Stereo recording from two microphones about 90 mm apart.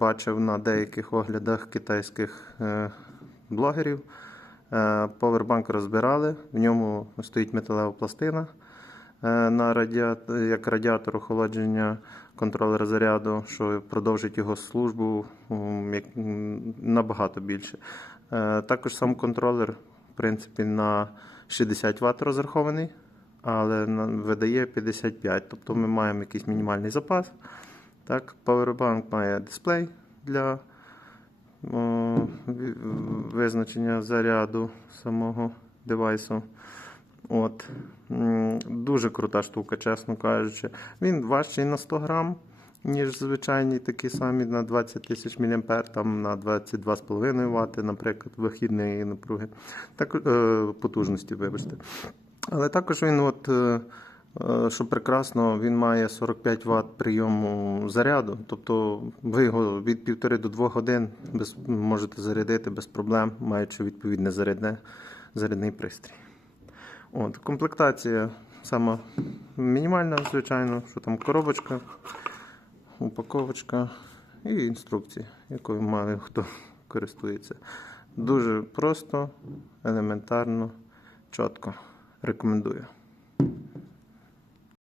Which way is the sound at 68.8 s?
50° left (ahead or behind).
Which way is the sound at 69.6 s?
30° left (ahead or behind).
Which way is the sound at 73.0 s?
45° left (ahead or behind).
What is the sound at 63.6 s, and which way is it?
Speech, 35° left (ahead or behind).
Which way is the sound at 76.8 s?
35° left (ahead or behind).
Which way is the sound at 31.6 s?
35° left (ahead or behind).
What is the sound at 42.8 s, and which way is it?
Speech, 35° left (ahead or behind).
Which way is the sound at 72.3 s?
35° left (ahead or behind).